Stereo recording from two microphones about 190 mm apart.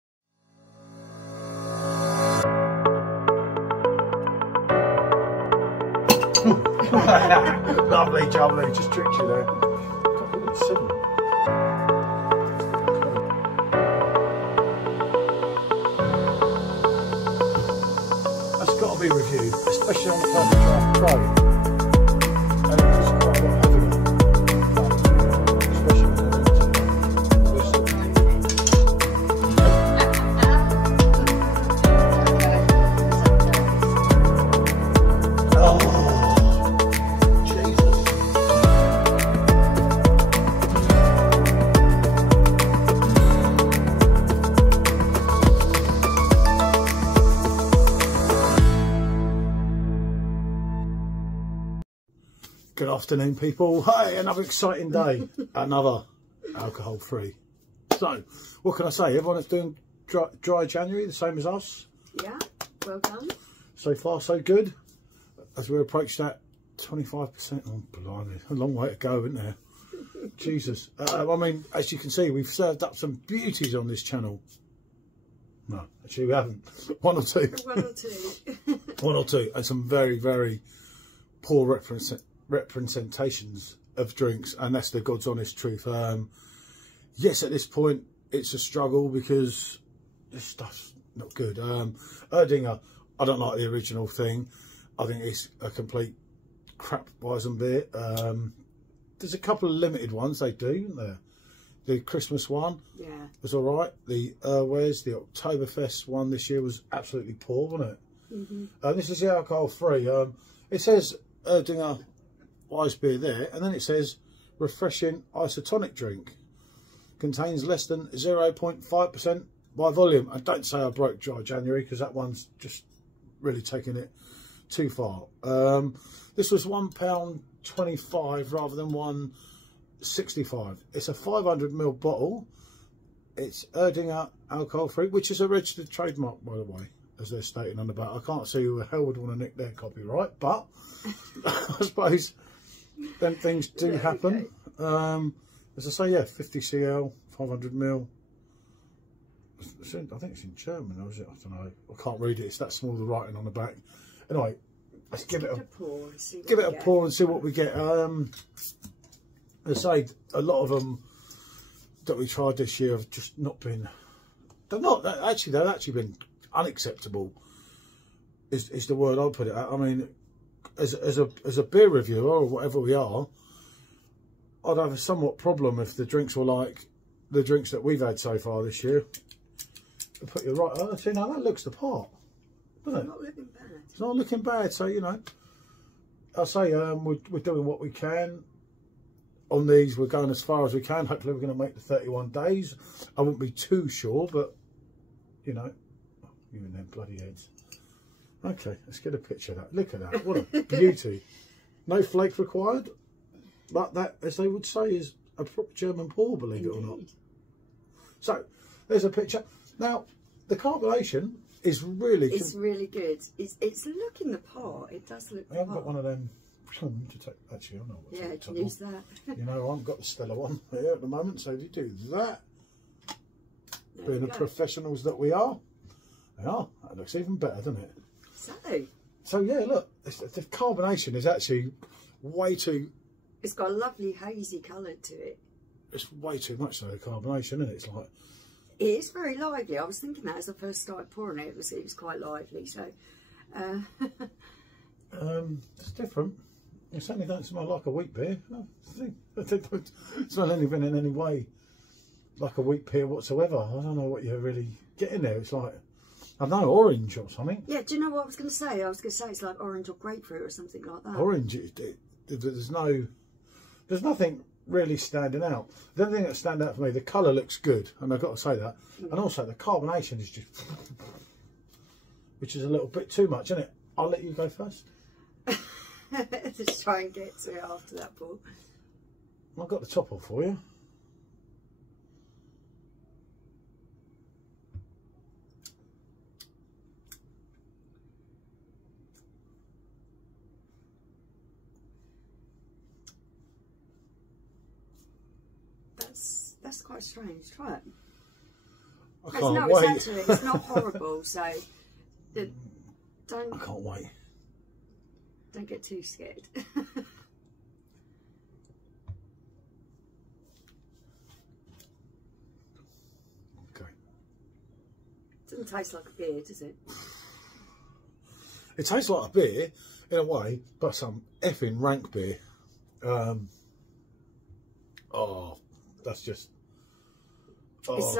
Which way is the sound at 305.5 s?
10° right (ahead or behind).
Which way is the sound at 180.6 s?
15° left (ahead or behind).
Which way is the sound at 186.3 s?
15° left (ahead or behind).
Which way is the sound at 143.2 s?
15° left (ahead or behind).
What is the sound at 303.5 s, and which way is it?
Speech, 15° left (ahead or behind).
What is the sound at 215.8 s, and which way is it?
Speech, 15° left (ahead or behind).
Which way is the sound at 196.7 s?
15° left (ahead or behind).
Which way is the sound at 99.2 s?
15° left (ahead or behind).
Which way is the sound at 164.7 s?
15° left (ahead or behind).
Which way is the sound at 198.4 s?
15° left (ahead or behind).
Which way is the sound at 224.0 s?
25° left (ahead or behind).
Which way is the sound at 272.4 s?
10° left (ahead or behind).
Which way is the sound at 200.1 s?
10° right (ahead or behind).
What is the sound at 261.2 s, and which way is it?
Speech, 20° left (ahead or behind).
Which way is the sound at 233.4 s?
15° right (ahead or behind).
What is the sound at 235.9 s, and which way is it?
Speech, 25° left (ahead or behind).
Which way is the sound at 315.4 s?
15° right (ahead or behind).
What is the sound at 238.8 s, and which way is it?
A woman's voice, 15° right (ahead or behind).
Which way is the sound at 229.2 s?
15° left (ahead or behind).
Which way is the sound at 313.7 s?
20° left (ahead or behind).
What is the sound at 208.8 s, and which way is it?
Speech, 15° left (ahead or behind).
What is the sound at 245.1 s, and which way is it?
Speech, 15° left (ahead or behind).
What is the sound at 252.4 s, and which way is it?
Speech, 15° left (ahead or behind).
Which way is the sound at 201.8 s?
15° left (ahead or behind).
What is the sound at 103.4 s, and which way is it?
Speech, 20° left (ahead or behind).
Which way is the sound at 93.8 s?
15° left (ahead or behind).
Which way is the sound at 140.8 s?
20° left (ahead or behind).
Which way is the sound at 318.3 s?
15° left (ahead or behind).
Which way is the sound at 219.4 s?
15° left (ahead or behind).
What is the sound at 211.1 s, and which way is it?
Speech, 10° left (ahead or behind).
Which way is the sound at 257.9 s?
10° right (ahead or behind).